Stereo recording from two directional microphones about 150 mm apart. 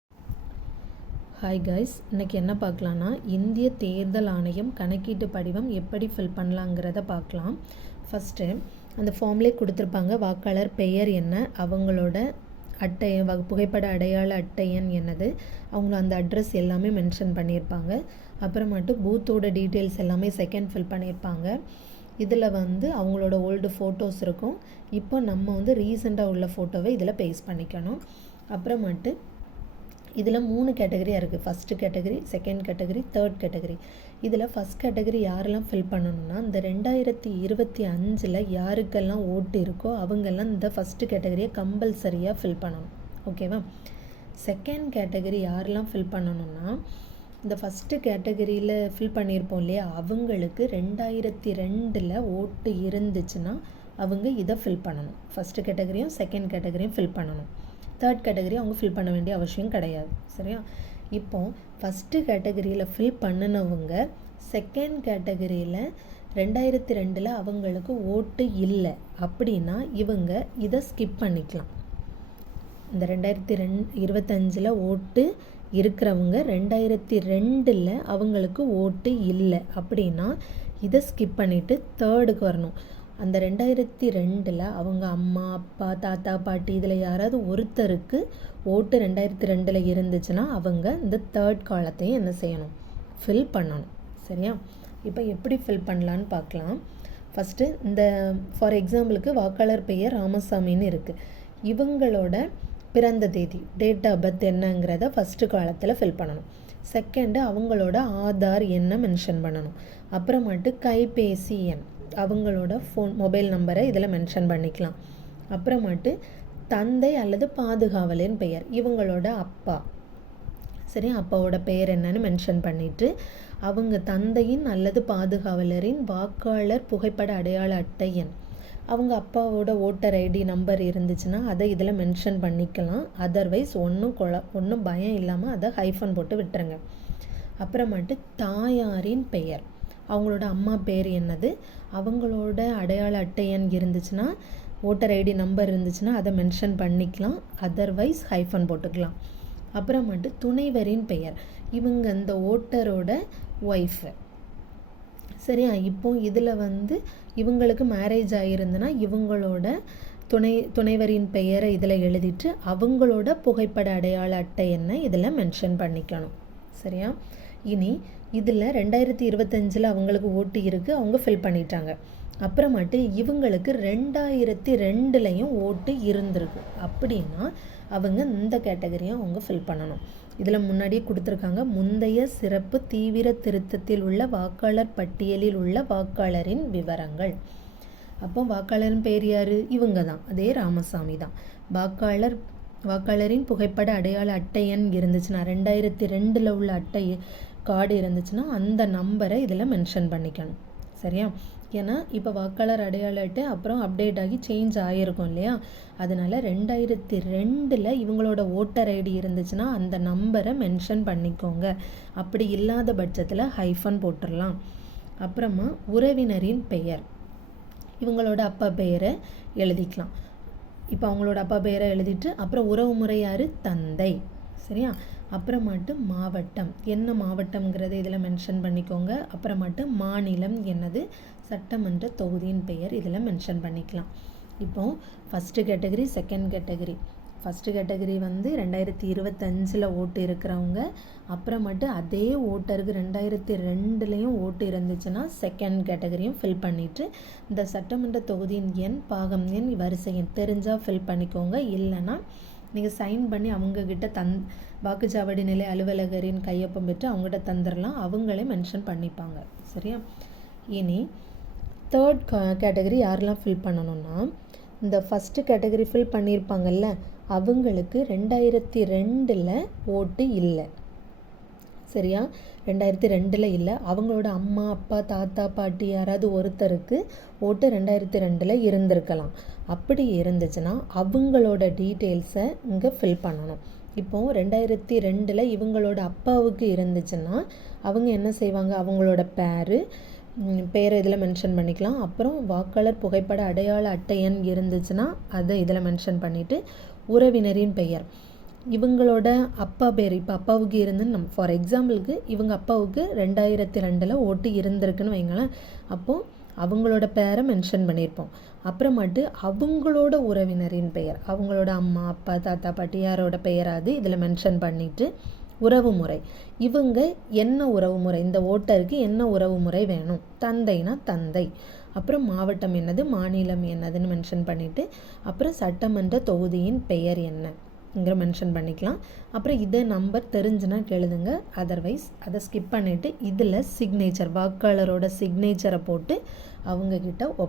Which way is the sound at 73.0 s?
50° right (ahead or behind).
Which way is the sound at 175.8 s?
40° right (ahead or behind).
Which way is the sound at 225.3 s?
55° right (ahead or behind).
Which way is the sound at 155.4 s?
50° right (ahead or behind).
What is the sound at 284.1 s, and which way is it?
A woman's voice, 40° right (ahead or behind).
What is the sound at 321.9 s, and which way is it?
A woman's voice, 40° right (ahead or behind).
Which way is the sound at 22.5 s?
55° right (ahead or behind).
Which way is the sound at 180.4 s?
60° right (ahead or behind).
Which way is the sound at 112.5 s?
50° right (ahead or behind).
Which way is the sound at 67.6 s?
40° right (ahead or behind).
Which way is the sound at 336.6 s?
30° right (ahead or behind).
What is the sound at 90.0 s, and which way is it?
A woman's voice, 40° right (ahead or behind).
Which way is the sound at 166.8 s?
70° right (ahead or behind).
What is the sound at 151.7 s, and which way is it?
A woman's voice, 55° right (ahead or behind).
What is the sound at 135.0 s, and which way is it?
A woman's voice, 50° right (ahead or behind).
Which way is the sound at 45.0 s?
40° right (ahead or behind).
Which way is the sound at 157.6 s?
60° right (ahead or behind).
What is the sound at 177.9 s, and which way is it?
A woman's voice, 55° right (ahead or behind).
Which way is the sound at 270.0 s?
30° right (ahead or behind).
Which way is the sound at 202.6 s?
35° right (ahead or behind).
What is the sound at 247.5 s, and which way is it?
A woman's voice, 45° right (ahead or behind).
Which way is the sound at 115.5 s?
60° right (ahead or behind).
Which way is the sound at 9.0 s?
70° right (ahead or behind).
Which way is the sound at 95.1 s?
55° right (ahead or behind).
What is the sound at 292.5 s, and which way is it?
A woman's voice, 40° right (ahead or behind).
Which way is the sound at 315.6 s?
35° right (ahead or behind).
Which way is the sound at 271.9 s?
35° right (ahead or behind).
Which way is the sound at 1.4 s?
35° right (ahead or behind).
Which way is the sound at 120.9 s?
50° right (ahead or behind).